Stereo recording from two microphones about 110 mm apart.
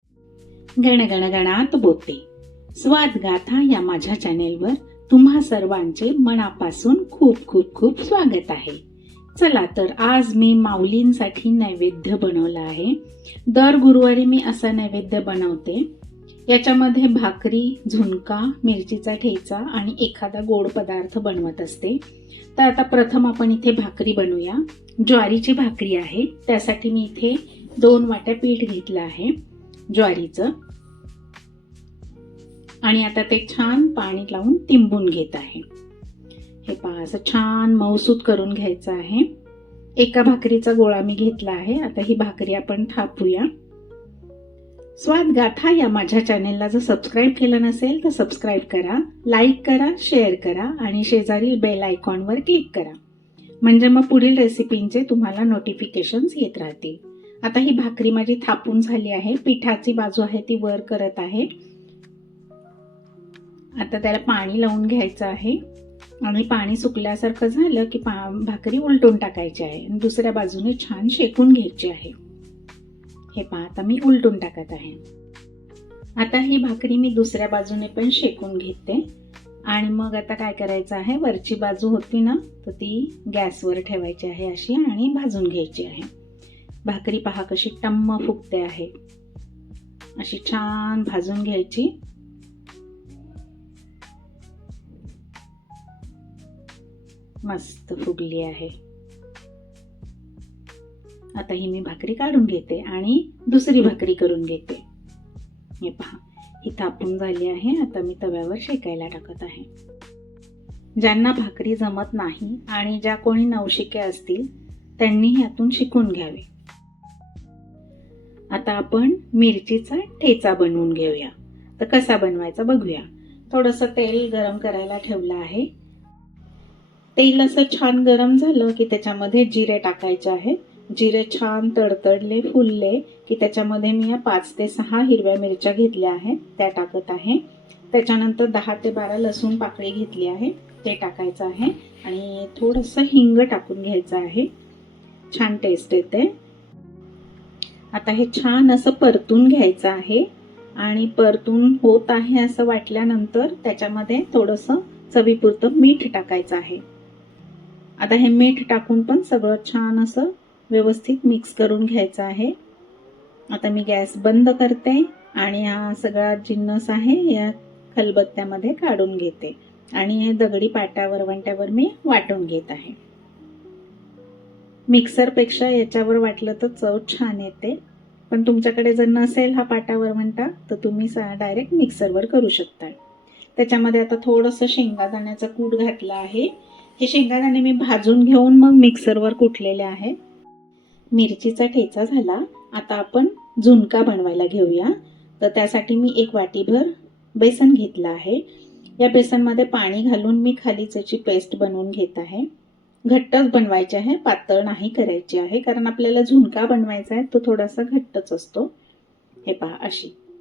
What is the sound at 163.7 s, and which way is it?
A woman's voice, 30° left (ahead or behind).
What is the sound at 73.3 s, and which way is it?
Speech, 30° left (ahead or behind).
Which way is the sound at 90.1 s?
25° left (ahead or behind).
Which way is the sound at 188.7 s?
5° left (ahead or behind).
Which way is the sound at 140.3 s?
50° left (ahead or behind).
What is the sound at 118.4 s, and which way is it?
Speech, 25° left (ahead or behind).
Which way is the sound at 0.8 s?
30° left (ahead or behind).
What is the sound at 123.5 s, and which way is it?
Speech, 35° left (ahead or behind).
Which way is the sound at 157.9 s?
30° left (ahead or behind).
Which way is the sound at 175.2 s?
30° left (ahead or behind).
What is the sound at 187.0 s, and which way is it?
Speech, 70° left (ahead or behind).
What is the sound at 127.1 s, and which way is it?
Speech, 35° left (ahead or behind).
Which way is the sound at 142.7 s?
35° left (ahead or behind).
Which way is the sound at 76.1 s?
30° left (ahead or behind).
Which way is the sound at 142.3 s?
55° left (ahead or behind).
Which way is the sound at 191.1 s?
35° left (ahead or behind).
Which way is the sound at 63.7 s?
25° left (ahead or behind).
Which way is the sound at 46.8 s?
25° left (ahead or behind).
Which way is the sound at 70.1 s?
30° left (ahead or behind).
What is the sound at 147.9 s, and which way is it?
A woman's voice, 25° left (ahead or behind).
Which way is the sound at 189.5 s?
20° left (ahead or behind).